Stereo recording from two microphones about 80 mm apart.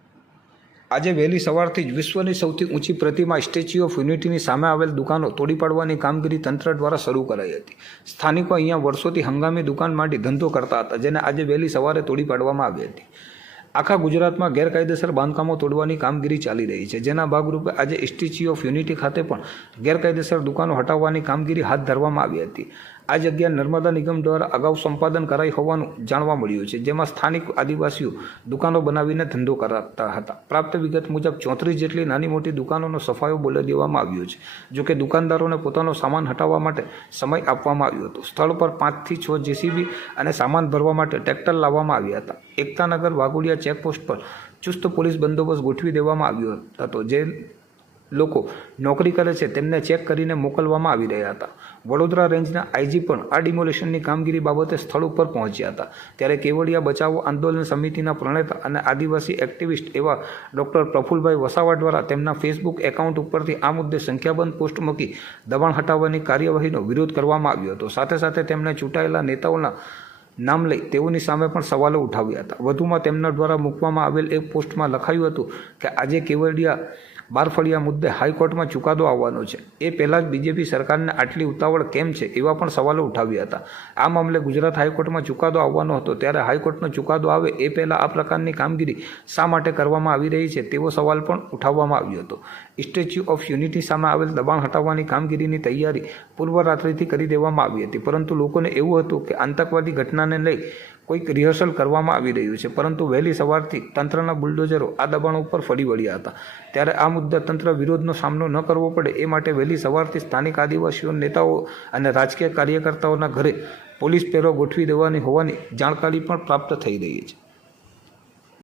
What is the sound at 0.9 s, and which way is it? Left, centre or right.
A man's voice, centre.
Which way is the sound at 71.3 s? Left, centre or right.
Right.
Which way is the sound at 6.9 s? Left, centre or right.
Centre.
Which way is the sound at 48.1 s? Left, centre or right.
Right.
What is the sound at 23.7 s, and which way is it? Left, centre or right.
A man's voice, right.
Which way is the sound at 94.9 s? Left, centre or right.
Right.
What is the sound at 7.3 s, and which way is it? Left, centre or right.
A man's voice, centre.